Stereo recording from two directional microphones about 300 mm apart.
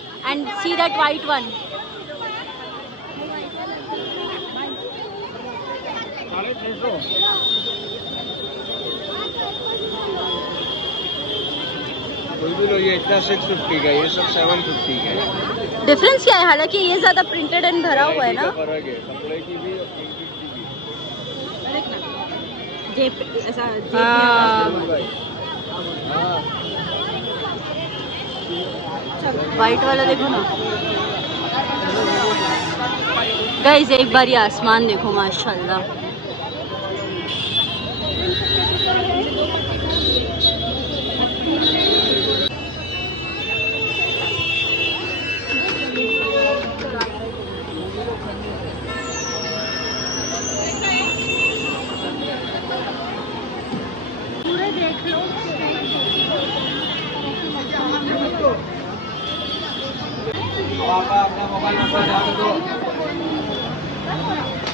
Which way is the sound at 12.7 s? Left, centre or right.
Left.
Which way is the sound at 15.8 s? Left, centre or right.
Centre.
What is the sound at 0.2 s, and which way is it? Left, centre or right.
A woman's voice, centre.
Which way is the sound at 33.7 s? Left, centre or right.
Centre.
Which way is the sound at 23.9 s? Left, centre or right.
Centre.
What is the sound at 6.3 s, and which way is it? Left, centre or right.
Speech, left.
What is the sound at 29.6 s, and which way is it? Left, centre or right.
A woman's voice, centre.